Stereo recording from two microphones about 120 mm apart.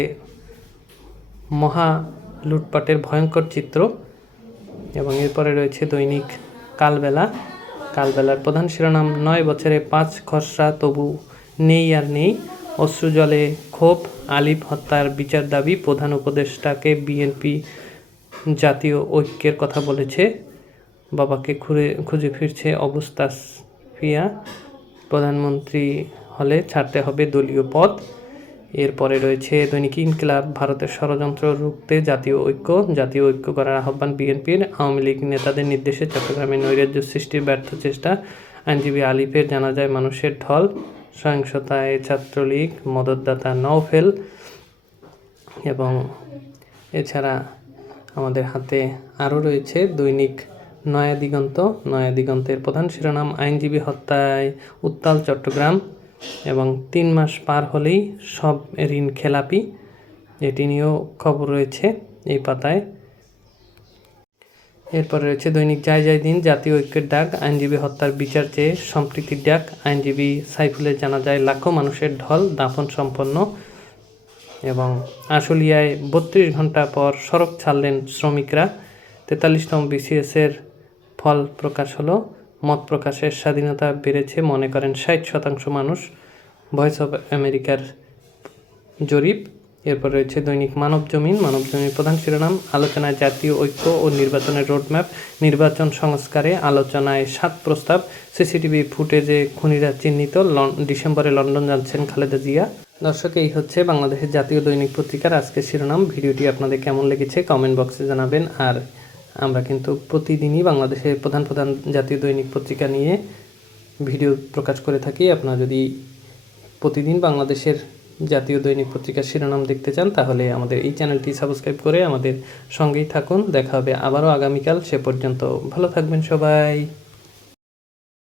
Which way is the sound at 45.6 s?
15° left (ahead or behind).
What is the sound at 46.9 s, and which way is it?
Speech, 30° left (ahead or behind).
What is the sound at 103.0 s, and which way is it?
Speech, 30° left (ahead or behind).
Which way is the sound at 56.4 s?
5° left (ahead or behind).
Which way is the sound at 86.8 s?
25° left (ahead or behind).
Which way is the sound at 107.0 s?
20° left (ahead or behind).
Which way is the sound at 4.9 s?
20° left (ahead or behind).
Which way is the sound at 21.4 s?
15° left (ahead or behind).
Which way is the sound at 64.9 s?
25° left (ahead or behind).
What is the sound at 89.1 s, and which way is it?
Speech, 25° left (ahead or behind).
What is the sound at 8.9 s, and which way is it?
Speech, 10° left (ahead or behind).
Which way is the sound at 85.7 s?
10° left (ahead or behind).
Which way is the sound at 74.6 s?
15° left (ahead or behind).